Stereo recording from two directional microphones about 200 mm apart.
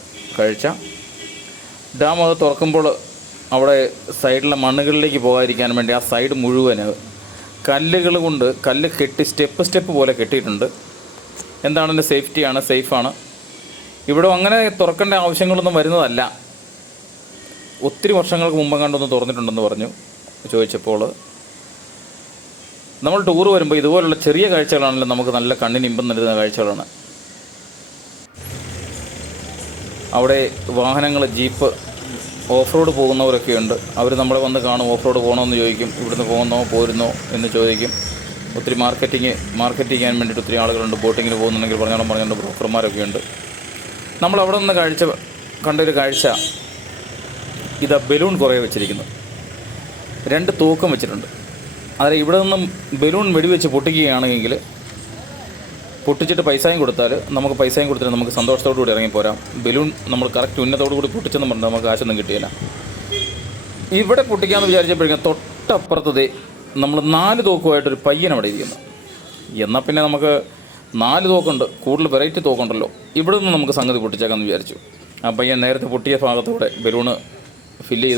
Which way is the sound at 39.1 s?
10° right (ahead or behind).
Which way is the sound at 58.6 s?
15° right (ahead or behind).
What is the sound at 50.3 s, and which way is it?
Speech, 15° right (ahead or behind).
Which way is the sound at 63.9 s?
15° right (ahead or behind).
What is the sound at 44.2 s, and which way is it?
Speech, 15° right (ahead or behind).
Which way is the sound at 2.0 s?
10° right (ahead or behind).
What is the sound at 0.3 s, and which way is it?
Speech, 15° right (ahead or behind).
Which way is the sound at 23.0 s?
10° right (ahead or behind).